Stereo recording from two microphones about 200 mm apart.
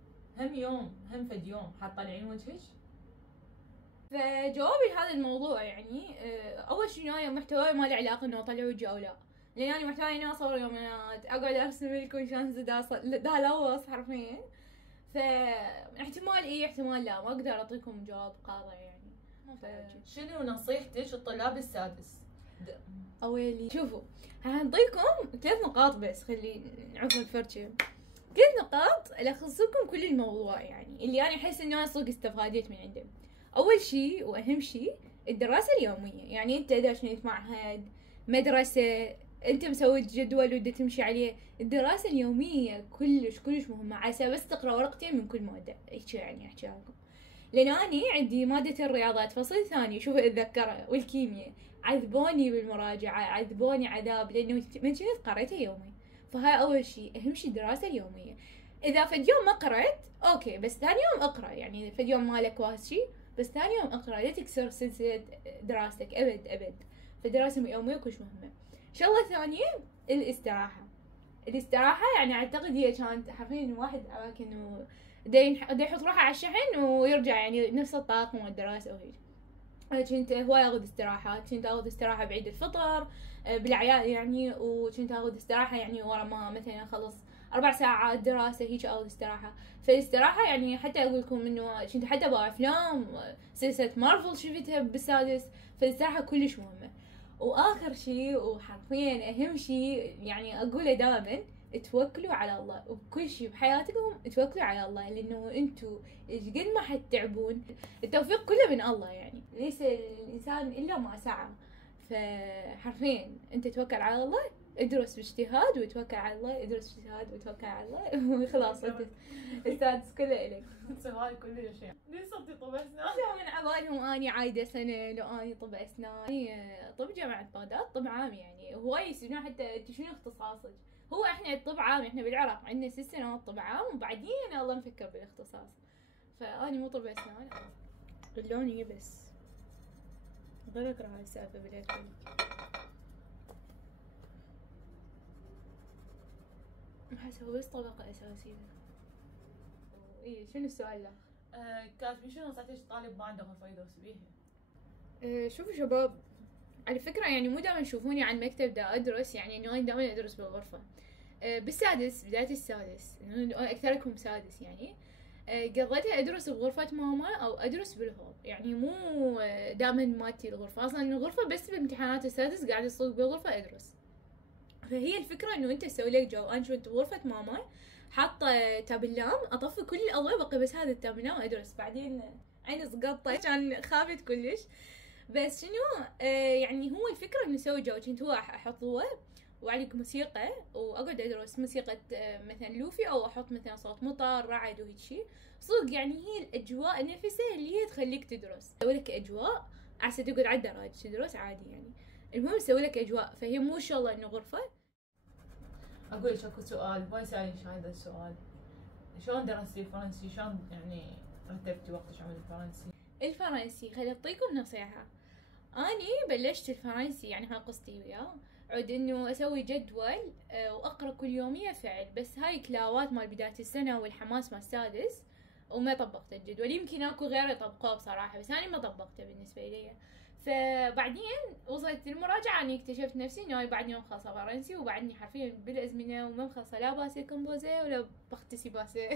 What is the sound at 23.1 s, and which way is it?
A woman's voice, 50° right (ahead or behind).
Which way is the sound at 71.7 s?
50° right (ahead or behind).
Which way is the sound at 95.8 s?
50° right (ahead or behind).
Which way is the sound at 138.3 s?
65° right (ahead or behind).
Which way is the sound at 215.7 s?
65° right (ahead or behind).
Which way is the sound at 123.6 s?
50° right (ahead or behind).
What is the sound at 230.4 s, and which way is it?
A woman's voice, 55° right (ahead or behind).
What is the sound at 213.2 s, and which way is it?
A woman's voice, 60° right (ahead or behind).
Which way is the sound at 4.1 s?
50° right (ahead or behind).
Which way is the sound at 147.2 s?
50° right (ahead or behind).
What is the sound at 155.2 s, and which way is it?
A woman's voice, 60° right (ahead or behind).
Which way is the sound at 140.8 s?
65° right (ahead or behind).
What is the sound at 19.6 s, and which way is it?
A woman's voice, 55° right (ahead or behind).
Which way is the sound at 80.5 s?
50° right (ahead or behind).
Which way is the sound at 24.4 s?
50° right (ahead or behind).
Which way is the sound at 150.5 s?
60° right (ahead or behind).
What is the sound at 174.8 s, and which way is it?
A woman's voice, 60° right (ahead or behind).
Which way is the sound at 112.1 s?
50° right (ahead or behind).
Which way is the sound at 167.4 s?
60° right (ahead or behind).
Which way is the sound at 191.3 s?
60° right (ahead or behind).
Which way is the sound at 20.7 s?
25° right (ahead or behind).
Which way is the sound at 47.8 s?
55° right (ahead or behind).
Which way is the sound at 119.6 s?
55° right (ahead or behind).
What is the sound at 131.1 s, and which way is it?
A woman's voice, 55° right (ahead or behind).